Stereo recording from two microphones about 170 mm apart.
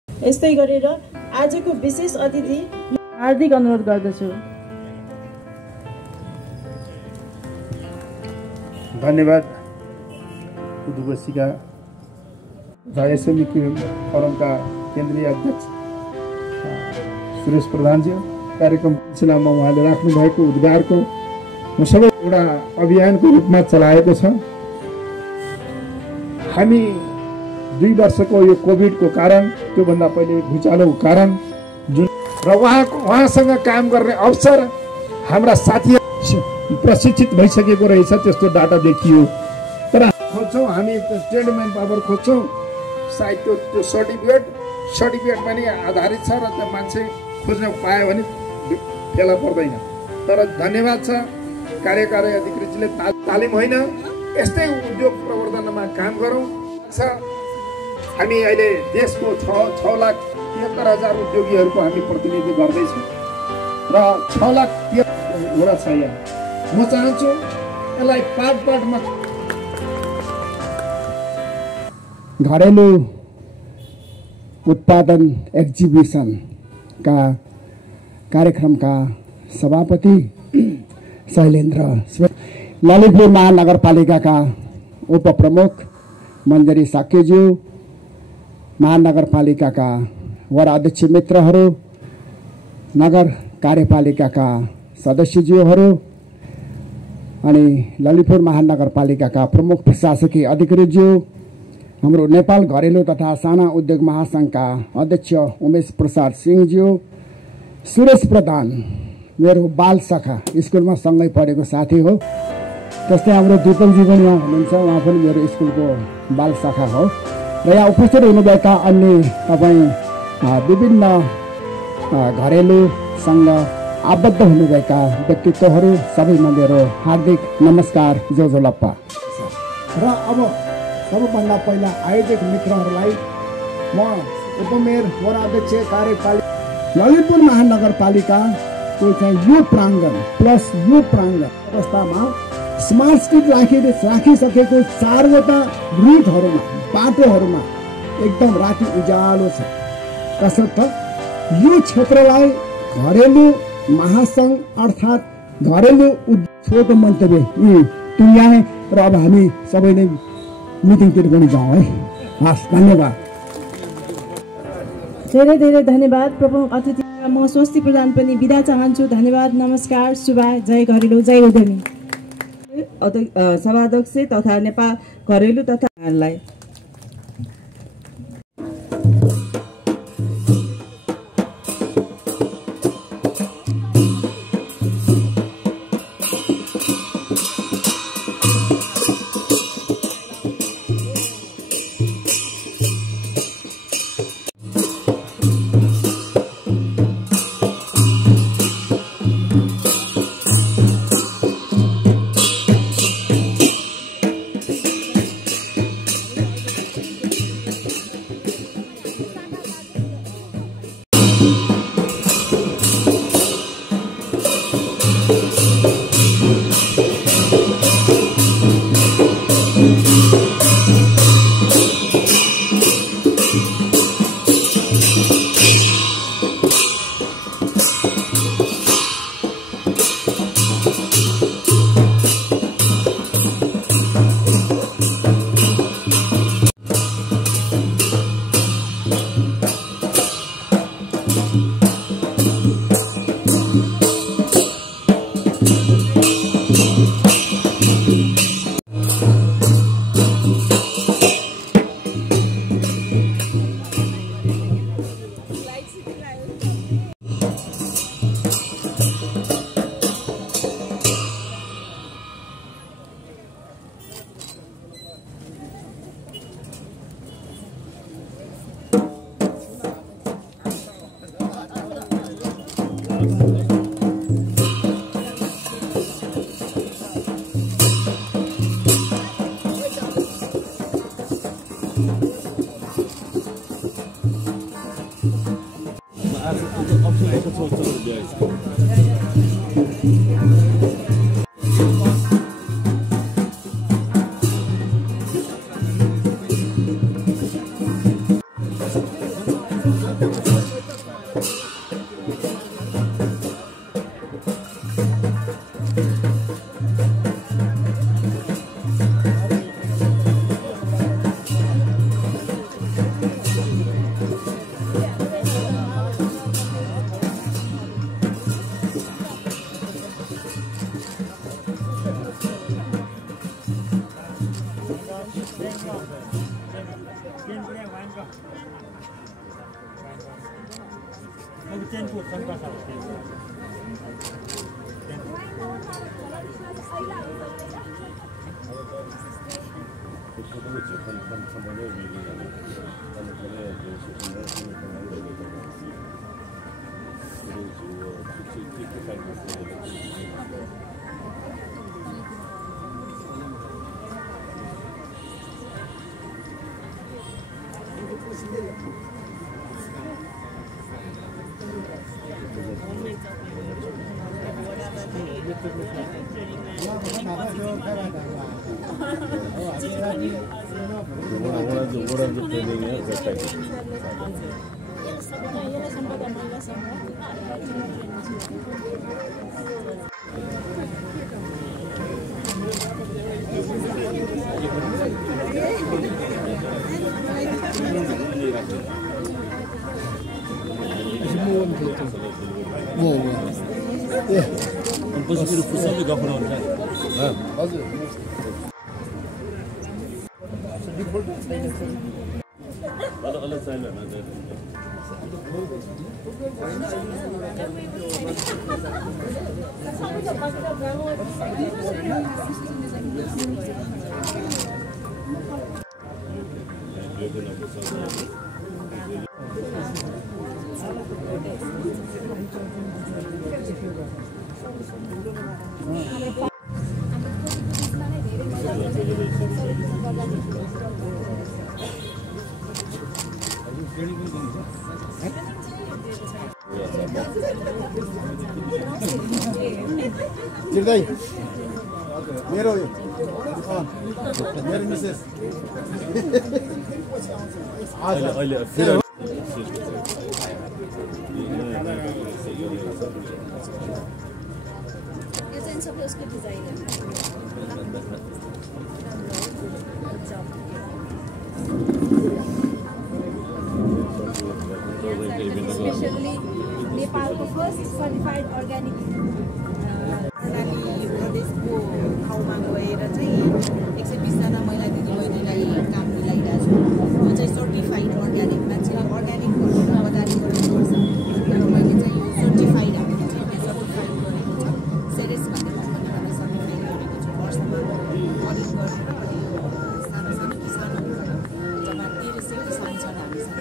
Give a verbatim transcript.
यस्तै गरेर आजको विशेष अतिथि हार्दिक अनुरोध गर्दछु। धन्यवाद उद्घोषिका एसएमई फोरमका केन्द्रीय अध्यक्ष सुरेश प्रधानजी। कार्यक्रम सिलसिलामा उहाँले राख्नु भएको उद्घारको म सबै एउटा अभियानको रूपमा चलाएको छ। हामी दुई वर्षको यो कोभिडको कारण, त्योभन्दा पहिले भुइँचालोको कारण जुन र उहाँको उहाँसँग काम गर्ने अवसर हाम्रा साथीहरू प्रशिक्षित भइसकेको रहेछ, त्यस्तो डाटा देखियो। तर खोज्छौँ हामी ट्रेड म्यान पावर खोज्छौँ, सायद त्यो त्यो सर्टिफिकेट सर्टिफिकेटमा नै आधारित छ र त्यो मान्छे खोज्न पायो भने फेला पर्दैन। तर धन्यवाद छ कार्यकारी अधिकृतले तालिम होइन यस्तै उद्योग प्रवर्धनमा काम गरौँ। हामी अहिले देशको छ छ लाख तिहत्तर हजार उद्योगीहरूको हामी प्रतिनिधि गर्दैछौँ र छ लाख तिहत्तरवटा छ यहाँ। म चाहन्छु यसलाई पार्ट पार्टमा घरेलु उत्पादन एक्जिबिसनका कार्यक्रमका सभापति शैलेन्द्र, ललितपुर महानगरपालिकाका उपप्रमुख मञ्जरी साक्यज्यू, महानगरपालिकाका वडा अध्यक्ष मित्रहरू, नगर कार्यपालिकाका सदस्यज्यूहरू अनि ललितपुर महानगरपालिकाका प्रमुख प्रशासकीय अधिकृतज्यू, हाम्रो नेपाल घरेलु तथा साना उद्योग महासङ्घका अध्यक्ष उमेश प्रसाद सिंहज्यू, सुरेश प्रधान मेरो बाल शाखा स्कुलमा सँगै पढेको साथी हो, त्यस्तै हाम्रो दिपकजी पनि यहाँ हुनुहुन्छ, उहाँ पनि मेरो स्कुलको बाल शाखा हो। र यहाँ उपस्थित हुनुभएका अन्य तपाईँ विभिन्न घरेलु सङ्घ आबद्ध हुनुभएका व्यक्तित्वहरू सबैमा मेरो हार्दिक नमस्कार, जोजोलप्पा। र अब सबैभन्दा पहिला आयोजक मित्रहरूलाई म उपमेयर, वडा अध्यक्ष, कार्यपालिका ललितपुर महानगरपालिकाको चाहिँ यो प्राङ्गण प्लस यो प्राङ्गण अवस्थामा स्मार्ट स्ट्रिट राखि राखिसकेको चारवटा रुटहरूमा बाटोहरूमा एकदम राति उज्यालो छ। तसर्थ यो क्षेत्रलाई घरेलु महासङ्घ अर्थात् घरेलु छोटो मन्तव्य तुल्याए र अब हामी सबै नै मिटिङतिर पनि जाउँ है। हस्, धन्यवाद। धेरै धेरै धन्यवाद प्रमुख अतिथि। म स्वस्ति प्रधान पनि बिदा चाहन्छु। धन्यवाद, नमस्कार, शुभा, जय घरेलु, जय उद्यमी। सभाध्यक्ष तथा नेपाल घरेलु तथा 버스비를 부산에 갖고 나오는 거 네, 맞아요. अलग अलग साइज है ना Jirday, मेरो मेरो मिसेस आज अहिले फेरि ये तो इन सब उसके डिजाइन है स्पेशली नेपाल को फर्स्ट सर्टिफाइड अर्ग्यानिक प्रदेशको ठाउँमा गएर चाहिँ एक सय बीस जना महिला दिदीबहिनीलाई काम दिलाइरहेको छु। यो चाहिँ सर्टिफाइड अर्ग्यानिक मान्छेले अर्ग्यानिक गरेर बजारी गर्नुपर्छ र मैले चाहिँ यो सर्टिफाइड हामीले चाहिँ यो सर्टिफाइड गरेको छ। सेरेस भन्ने कम्पनीबाट सर्टिफाइड गरेको छु। वर्षमा अडिट गरेर अनि यो सानो सानो किसानहरू जम्मा तेह्र सय किसान छन् हामीसँग।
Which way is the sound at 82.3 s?
30° right (ahead or behind).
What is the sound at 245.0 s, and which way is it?
Drum, 50° left (ahead or behind).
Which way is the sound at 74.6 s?
35° right (ahead or behind).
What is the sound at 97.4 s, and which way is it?
A man's voice, 30° right (ahead or behind).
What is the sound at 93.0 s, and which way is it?
A man's voice, 35° right (ahead or behind).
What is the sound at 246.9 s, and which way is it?
Music, 40° right (ahead or behind).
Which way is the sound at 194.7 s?
5° right (ahead or behind).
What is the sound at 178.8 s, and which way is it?
Music, 10° right (ahead or behind).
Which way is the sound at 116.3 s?
35° right (ahead or behind).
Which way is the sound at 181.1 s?
5° right (ahead or behind).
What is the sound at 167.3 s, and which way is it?
A woman's voice, 60° left (ahead or behind).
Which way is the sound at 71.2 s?
Centre (ahead or behind).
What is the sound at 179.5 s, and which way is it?
Drum, centre (ahead or behind).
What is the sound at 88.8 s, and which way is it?
A man's voice, 35° right (ahead or behind).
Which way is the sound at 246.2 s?
45° left (ahead or behind).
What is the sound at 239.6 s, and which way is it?
Music, 5° right (ahead or behind).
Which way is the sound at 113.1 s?
40° right (ahead or behind).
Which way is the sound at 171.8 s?
35° left (ahead or behind).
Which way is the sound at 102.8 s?
30° right (ahead or behind).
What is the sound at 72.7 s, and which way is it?
A man's voice, 45° right (ahead or behind).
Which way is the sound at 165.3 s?
15° left (ahead or behind).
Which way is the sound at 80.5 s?
35° right (ahead or behind).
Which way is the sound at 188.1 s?
5° left (ahead or behind).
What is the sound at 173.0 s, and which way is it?
Speech, 50° left (ahead or behind).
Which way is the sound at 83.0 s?
40° right (ahead or behind).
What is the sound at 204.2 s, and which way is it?
Music, 65° right (ahead or behind).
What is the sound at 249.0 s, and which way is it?
Music, 10° right (ahead or behind).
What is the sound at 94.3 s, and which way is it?
A man's voice, 35° right (ahead or behind).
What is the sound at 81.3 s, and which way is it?
A man's voice, 30° right (ahead or behind).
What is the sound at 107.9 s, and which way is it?
A man's voice, 30° right (ahead or behind).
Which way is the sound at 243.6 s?
20° right (ahead or behind).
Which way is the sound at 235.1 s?
10° right (ahead or behind).